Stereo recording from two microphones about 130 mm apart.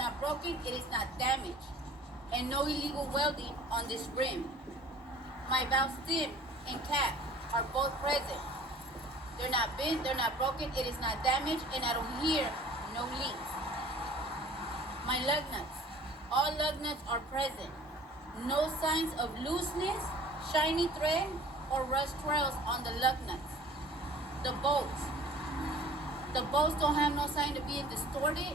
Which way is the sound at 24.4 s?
40° right (ahead or behind).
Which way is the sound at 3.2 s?
40° right (ahead or behind).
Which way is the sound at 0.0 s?
45° right (ahead or behind).